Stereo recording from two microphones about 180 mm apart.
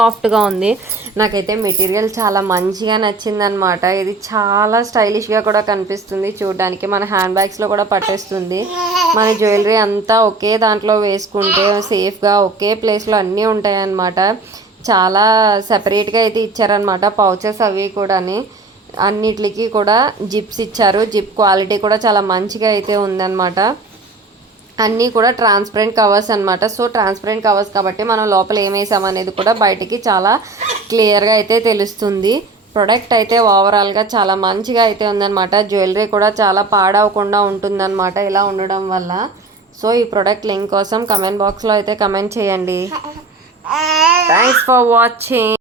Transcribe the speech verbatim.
సాఫ్ట్గా ఉంది. నాకైతే మెటీరియల్ చాలా మంచిగా నచ్చింది అనమాట. ఇది చాలా స్టైలిష్గా కూడా కనిపిస్తుంది చూడడానికి. మన హ్యాండ్ బ్యాగ్స్లో కూడా పట్టేస్తుంది. మన జ్యువెలరీ అంతా ఒకే దాంట్లో వేసుకుంటే సేఫ్గా ఒకే ప్లేస్లో అన్నీ ఉంటాయన్నమాట. చాలా సెపరేట్గా అయితే ఇచ్చారనమాట పౌచెస్ అవి కూడా. అన్నిటికి కూడా జిప్స్ ఇచ్చారు. జిప్ క్వాలిటీ కూడా చాలా మంచిగా అయితే ఉందన్నమాట. అన్నీ కూడా ట్రాన్స్పరెంట్ కవర్స్ అనమాట. సో ట్రాన్స్పరెంట్ కవర్స్ కాబట్టి మనం లోపల ఏమేసామనేది కూడా బయటికి చాలా క్లియర్గా అయితే తెలుస్తుంది. ప్రొడక్ట్ అయితే ఓవరాల్గా చాలా మంచిగా అయితే ఉందన్నమాట. జ్యువెలరీ కూడా చాలా పాడవకుండా ఉంటుందన్నమాట ఇలా ఉండడం వల్ల. సో ఈ ప్రొడక్ట్ లింక్ కోసం కమెంట్ బాక్స్లో అయితే కమెంట్ చేయండి. Thanks for watching.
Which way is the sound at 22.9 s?
20° right (ahead or behind).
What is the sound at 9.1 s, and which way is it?
A woman's voice, 20° right (ahead or behind).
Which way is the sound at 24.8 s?
20° right (ahead or behind).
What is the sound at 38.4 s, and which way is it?
A man's voice, 35° right (ahead or behind).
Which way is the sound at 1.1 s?
20° right (ahead or behind).